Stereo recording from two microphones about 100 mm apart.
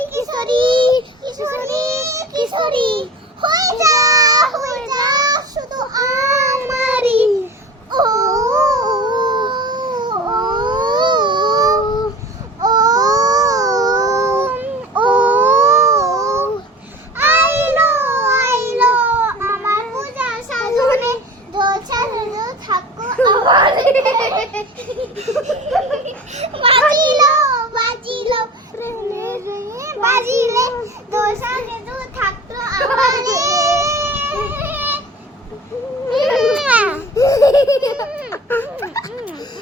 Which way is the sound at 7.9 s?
45° right (ahead or behind).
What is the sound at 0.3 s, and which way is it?
Child singing, 55° right (ahead or behind).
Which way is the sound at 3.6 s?
35° right (ahead or behind).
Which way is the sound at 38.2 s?
25° left (ahead or behind).